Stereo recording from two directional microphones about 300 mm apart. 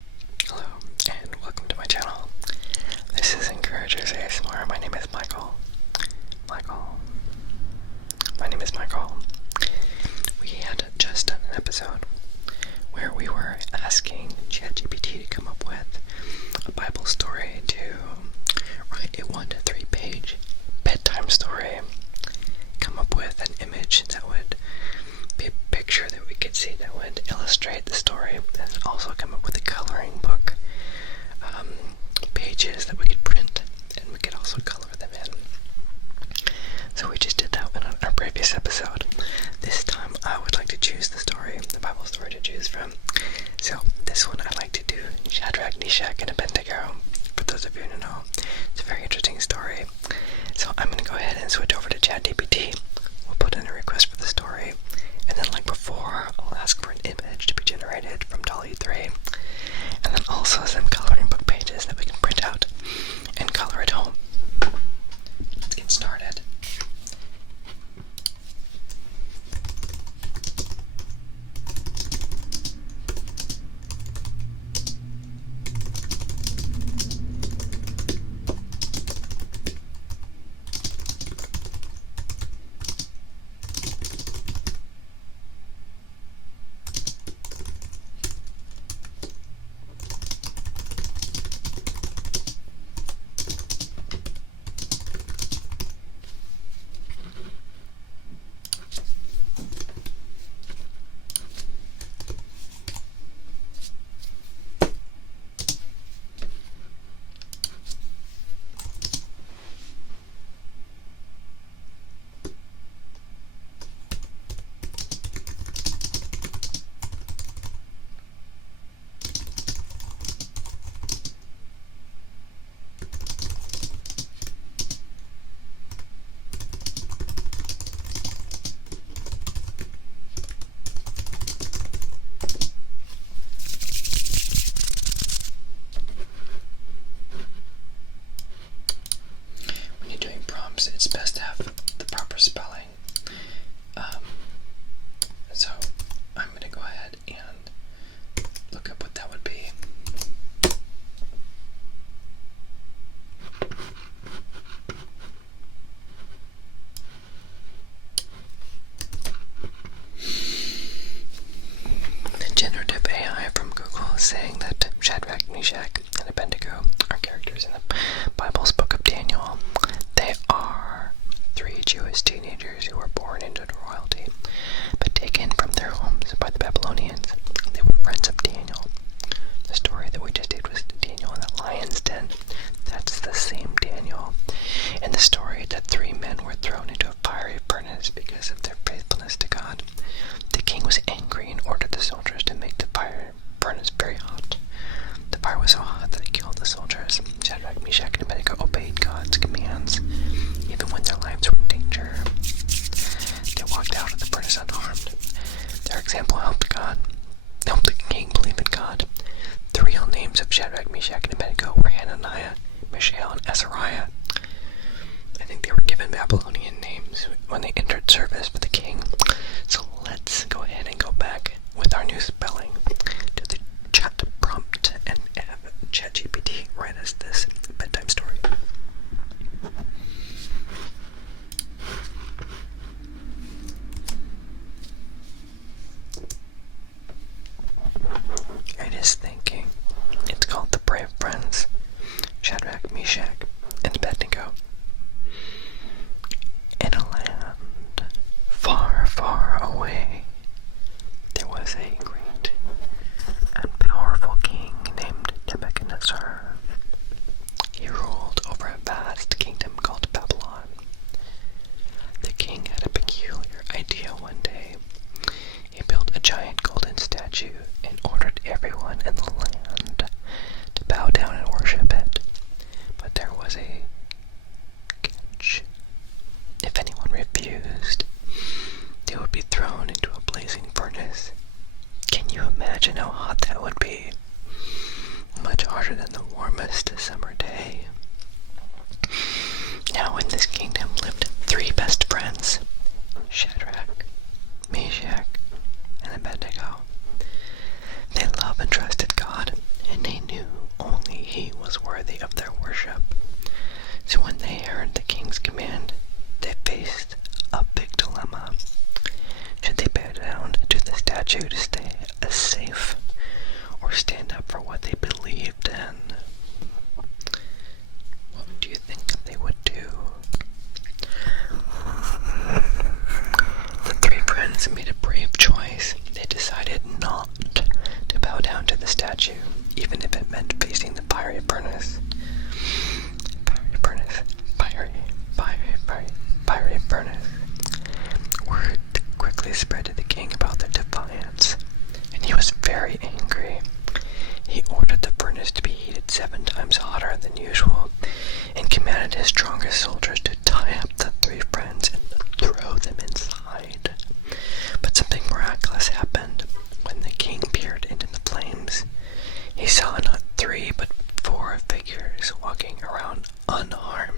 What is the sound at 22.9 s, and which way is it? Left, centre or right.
Whispering, left.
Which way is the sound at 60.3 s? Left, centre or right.
Right.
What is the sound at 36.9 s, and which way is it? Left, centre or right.
Whispering, right.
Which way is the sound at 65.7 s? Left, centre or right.
Centre.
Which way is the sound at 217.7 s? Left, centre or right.
Right.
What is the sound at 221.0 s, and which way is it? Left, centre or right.
Speech, right.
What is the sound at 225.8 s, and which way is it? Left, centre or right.
Speech, left.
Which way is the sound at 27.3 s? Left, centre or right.
Right.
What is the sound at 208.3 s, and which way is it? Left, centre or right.
Speech, right.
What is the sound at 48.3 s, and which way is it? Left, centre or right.
Speech, left.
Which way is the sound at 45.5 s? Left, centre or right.
Right.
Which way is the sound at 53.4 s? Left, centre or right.
Left.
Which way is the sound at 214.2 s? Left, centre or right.
Right.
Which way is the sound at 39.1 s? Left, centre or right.
Centre.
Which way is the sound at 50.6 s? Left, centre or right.
Right.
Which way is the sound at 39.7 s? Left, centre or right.
Left.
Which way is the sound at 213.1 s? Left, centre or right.
Right.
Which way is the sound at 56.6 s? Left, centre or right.
Left.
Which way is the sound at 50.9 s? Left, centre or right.
Right.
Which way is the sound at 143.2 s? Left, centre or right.
Centre.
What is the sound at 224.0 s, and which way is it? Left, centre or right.
Whispering, left.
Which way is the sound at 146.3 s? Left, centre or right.
Centre.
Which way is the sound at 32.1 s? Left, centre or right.
Left.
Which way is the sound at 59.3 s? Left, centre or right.
Centre.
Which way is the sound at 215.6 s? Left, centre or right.
Left.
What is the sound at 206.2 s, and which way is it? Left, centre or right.
Speech, right.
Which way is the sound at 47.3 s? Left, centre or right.
Left.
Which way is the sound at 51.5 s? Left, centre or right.
Right.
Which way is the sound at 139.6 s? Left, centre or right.
Centre.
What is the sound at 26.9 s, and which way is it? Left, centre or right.
Whispering, centre.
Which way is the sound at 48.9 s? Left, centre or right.
Left.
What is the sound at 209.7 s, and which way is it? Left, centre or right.
Speech, left.